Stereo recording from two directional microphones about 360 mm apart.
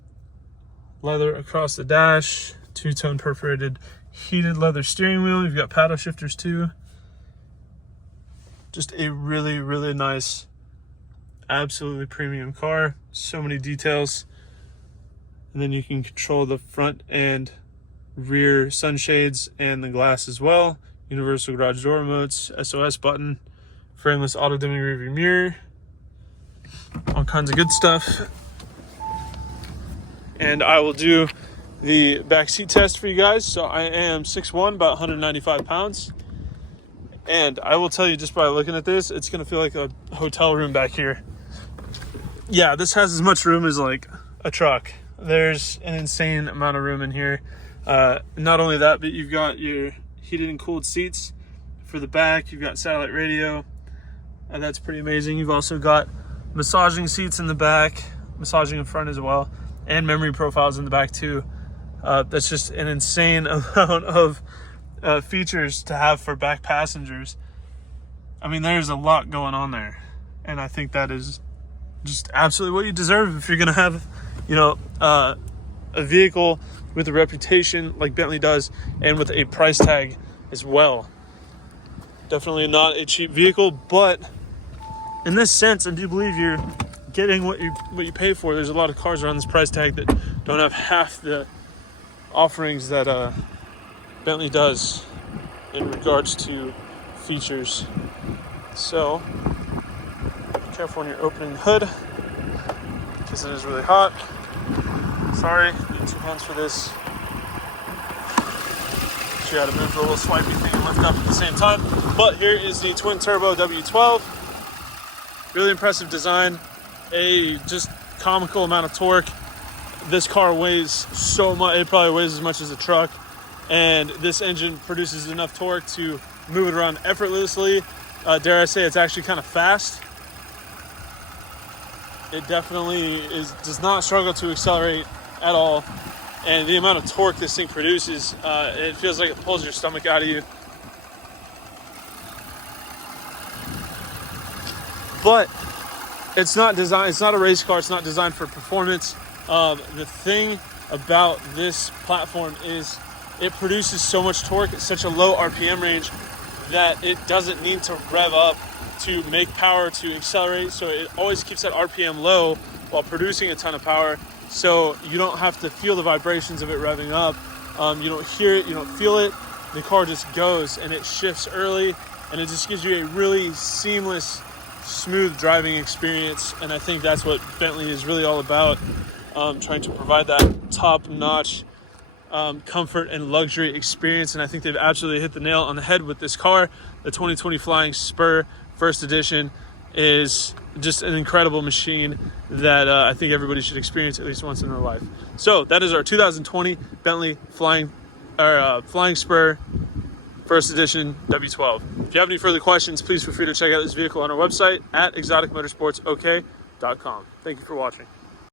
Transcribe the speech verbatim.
Leather across the dash, two-tone perforated heated leather steering wheel. You've got paddle shifters too. Just a really, really nice, absolutely premium car. So many details. And then you can control the front and rear sunshades and the glass as well. Universal garage door remotes, S O S button, frameless auto dimming rearview mirror, all kinds of good stuff. And I will do the back seat test for you guys. So I am six one, about one hundred ninety-five pounds. And I will tell you, just by looking at this, it's gonna feel like a hotel room back here. Yeah, this has as much room as like a truck. There's an insane amount of room in here. Uh, not only that, but you've got your heated and cooled seats for the back. You've got satellite radio. Uh, that's pretty amazing. You've also got massaging seats in the back, massaging in front as well, and memory profiles in the back too. Uh, that's just an insane amount of uh, features to have for back passengers. I mean, there's a lot going on there. And I think that is just absolutely what you deserve if you're going to have, you know, uh, a vehicle with a reputation like Bentley does, and with a price tag as well. Definitely not a cheap vehicle, but in this sense, I do believe you're getting what you what you pay for. There's a lot of cars around this price tag that don't have half the offerings that uh, Bentley does in regards to features. So be careful when you're opening the hood, because it is really hot. Sorry, need two hands for this. So you gotta move the little swipey thing and lift up at the same time. But here is the twin turbo W twelve. Really impressive design. A just comical amount of torque. This car weighs so much, it probably weighs as much as a truck. And this engine produces enough torque to move it around effortlessly. Uh, dare I say, it's actually kind of fast. It definitely is does not struggle to accelerate at all. And the amount of torque this thing produces, uh, it feels like it pulls your stomach out of you. But it's not designed, it's not a race car, it's not designed for performance. Um, the thing about this platform is it produces so much torque at such a low R P M range that it doesn't need to rev up to make power to accelerate. So it always keeps that R P M low while producing a ton of power. So you don't have to feel the vibrations of it revving up. Um, you don't hear it, you don't feel it. The car just goes and it shifts early, and it just gives you a really seamless, smooth driving experience. And I think that's what Bentley is really all about, um, trying to provide that top-notch um, comfort and luxury experience. And I think they've absolutely hit the nail on the head with this car. The twenty twenty Flying Spur First Edition is just an incredible machine that uh, I think everybody should experience at least once in their life. So that is our two thousand twenty Bentley Flying or uh, Flying Spur First Edition W twelve. If you have any further questions, please feel free to check out this vehicle on our website at exotic motorsports o k dot com. Thank you for watching.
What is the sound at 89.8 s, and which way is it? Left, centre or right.
Speech, left.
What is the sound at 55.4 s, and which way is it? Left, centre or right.
Speech, centre.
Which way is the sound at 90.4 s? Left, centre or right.
Centre.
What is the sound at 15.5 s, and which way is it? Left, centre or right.
Speech, left.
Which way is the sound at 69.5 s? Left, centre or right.
Centre.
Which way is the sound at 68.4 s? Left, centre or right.
Centre.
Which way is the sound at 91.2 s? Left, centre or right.
Left.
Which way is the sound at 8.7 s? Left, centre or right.
Centre.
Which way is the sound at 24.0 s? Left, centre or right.
Centre.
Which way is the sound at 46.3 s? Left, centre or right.
Centre.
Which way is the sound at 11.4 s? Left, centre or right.
Centre.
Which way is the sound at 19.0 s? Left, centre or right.
Left.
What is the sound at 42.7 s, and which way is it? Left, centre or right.
Speech, centre.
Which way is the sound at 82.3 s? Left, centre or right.
Centre.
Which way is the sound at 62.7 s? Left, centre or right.
Left.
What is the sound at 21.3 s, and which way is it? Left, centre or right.
Speech, centre.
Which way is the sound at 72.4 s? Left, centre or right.
Centre.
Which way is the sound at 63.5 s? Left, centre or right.
Centre.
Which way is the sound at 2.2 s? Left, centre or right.
Centre.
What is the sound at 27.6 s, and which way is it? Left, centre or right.
Speech, centre.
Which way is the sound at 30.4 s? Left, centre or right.
Centre.